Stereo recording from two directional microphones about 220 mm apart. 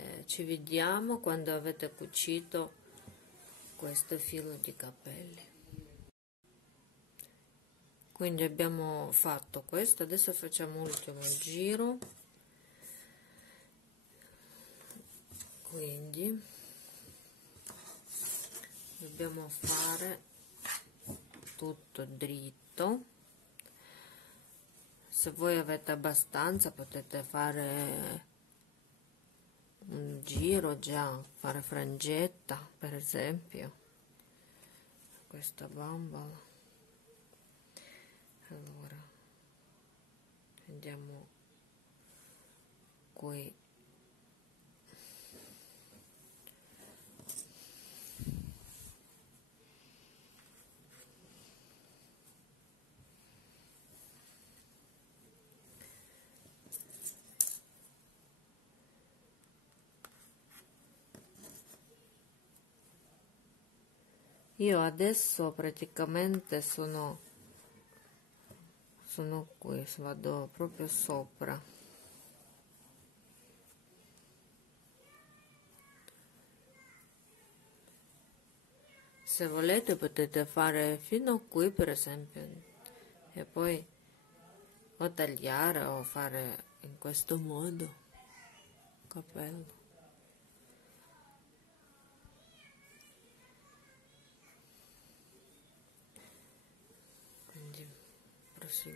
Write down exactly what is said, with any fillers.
eh, ci vediamo quando avete cucito questo filo di capelli. Quindi abbiamo fatto questo, adesso facciamo l'ultimo giro, quindi dobbiamo fare tutto dritto. Se voi avete abbastanza potete fare un giro, già fare frangetta per esempio, questa bambola. Allora andiamo qui, io adesso praticamente sono sono qui, vado proprio sopra, se volete potete fare fino qui per esempio e poi o tagliare o fare in questo modo capello. Quindi proseguiamo.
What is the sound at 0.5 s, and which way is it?
Speech, 50° left (ahead or behind).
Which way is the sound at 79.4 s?
50° left (ahead or behind).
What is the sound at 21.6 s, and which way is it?
Speech, 50° left (ahead or behind).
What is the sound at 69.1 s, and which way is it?
Speech, 40° left (ahead or behind).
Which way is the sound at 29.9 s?
45° left (ahead or behind).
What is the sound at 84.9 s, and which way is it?
A woman's voice, 45° left (ahead or behind).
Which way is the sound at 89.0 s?
45° left (ahead or behind).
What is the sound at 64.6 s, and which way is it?
Speech, 35° left (ahead or behind).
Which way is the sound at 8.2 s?
50° left (ahead or behind).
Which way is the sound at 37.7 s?
45° left (ahead or behind).